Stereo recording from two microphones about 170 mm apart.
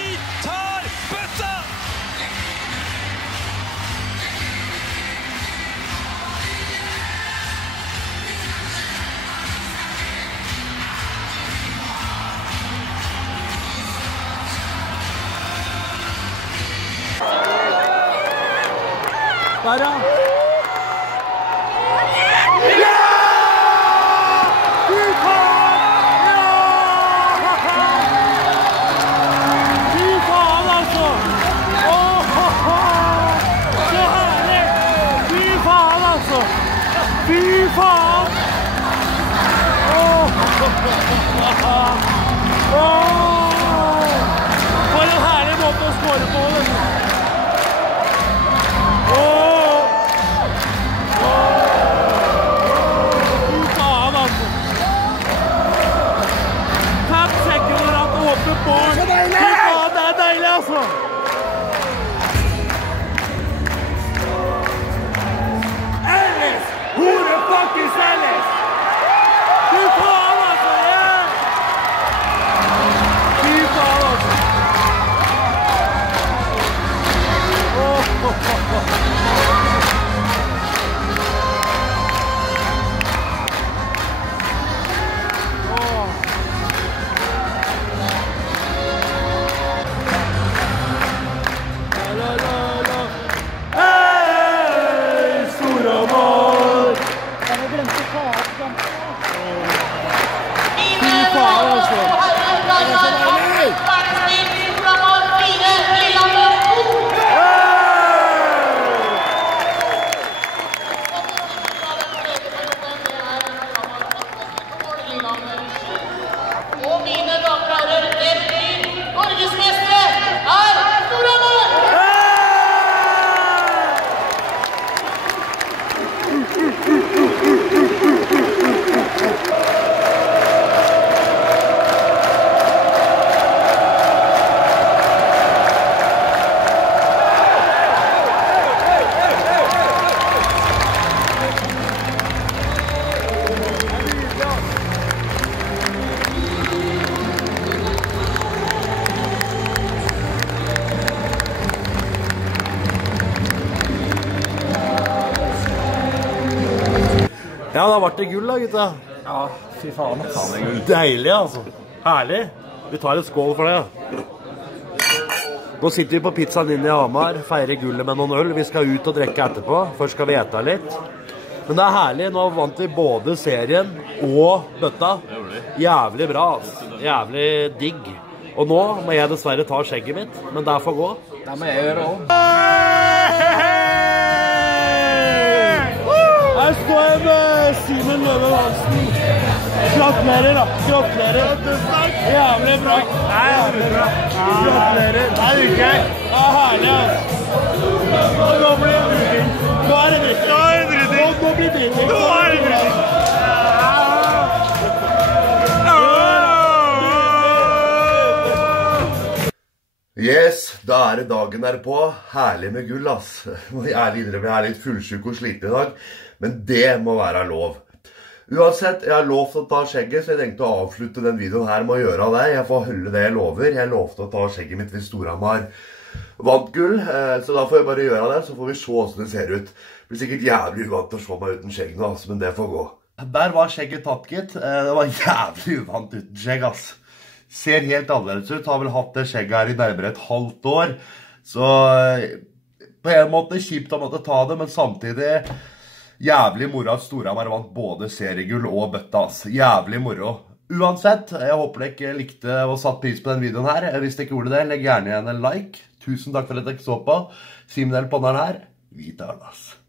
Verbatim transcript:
tar bøtta! Der, ja. Ja! Vi faen! Ja! Vi faen, altså! Åh, så herlig! Vi faen, altså! Vi faen! Åh! Åh! For en herlig måte å skåre på det! Det er deilig! Det er deilig, altså! Ellis! Who the fuck is Ellis? Fy faen, altså! Fy faen, altså! Ja, det har vært det gull da, gutta. Ja, fy faen. faen det gull. Deilig, altså. Herlig. Vi tar et skål for det. Nå sitter vi på pizzaen inn i Hamar, feirer gullet med noen øl. Vi skal ut og drikke etterpå. Først skal vi ete litt. Men det er herlig. Nå vant vi både serien og bøtta. Jævlig bra, altså. Jævlig digg. Og nå må jeg dessverre ta skjegget mitt, men det får gå. Det må jeg gjøre også. Her står jeg med Simen Løve Hansen. Gratulerer da, gratulerer. Jævlig bra. Nei, jævlig bra. Gratulerer. Nei, det er ikke. Ja, herlig, altså. Nå blir det drikking. Nå er det drikking. Nå er det drikking. Nå blir det drikking. Nå er det drikking. Yes, da er det dagen der på. Herlig med gull, ass. Jeg er litt, jeg er litt fullsjuk og sliten i dag. Men det må være lov. Uansett, jeg har lovt å ta skjegget, så jeg tenkte å avslutte den videoen her med å gjøre det. Jeg får holde det jeg lover. Jeg lovte å ta skjegget mitt ved Storhamar vant gull, så da får jeg bare gjøre det, så får vi se hvordan det ser ut. Det blir sikkert jævlig uvant å se meg uten skjegg nå, men det får gå. Der var skjegget tatt, gitt. Det var jævlig uvant uten skjegg, ass. Ser helt annerledes ut. Har vel hatt det skjegget her i nærmere et halvt år, så på en måte kjipt å måtte ta det, men samtidig jævlig moro at Storhamar vant både seriegull og bøtta, ass. Jævlig moro. Uansett, jeg håper dere ikke likte og satt pris på den videoen her. Hvis dere ikke gjorde det, legg gjerne igjen en like. Tusen takk for at dere så på. Simen L på den her. Vi tar det, ass.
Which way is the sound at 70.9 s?
20° left (ahead or behind).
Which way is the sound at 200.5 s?
Centre (ahead or behind).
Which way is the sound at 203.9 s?
20° right (ahead or behind).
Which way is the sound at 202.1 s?
5° right (ahead or behind).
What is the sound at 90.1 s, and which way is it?
Music, centre (ahead or behind).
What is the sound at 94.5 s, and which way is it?
Chant, centre (ahead or behind).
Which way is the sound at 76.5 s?
Centre (ahead or behind).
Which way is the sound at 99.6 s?
Centre (ahead or behind).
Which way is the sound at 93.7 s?
Centre (ahead or behind).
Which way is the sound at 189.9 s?
25° left (ahead or behind).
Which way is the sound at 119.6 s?
Centre (ahead or behind).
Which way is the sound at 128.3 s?
Centre (ahead or behind).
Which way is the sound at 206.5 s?
5° left (ahead or behind).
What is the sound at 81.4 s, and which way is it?
Music, centre (ahead or behind).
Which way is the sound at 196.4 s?
30° left (ahead or behind).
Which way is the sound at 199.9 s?
30° left (ahead or behind).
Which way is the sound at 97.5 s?
Centre (ahead or behind).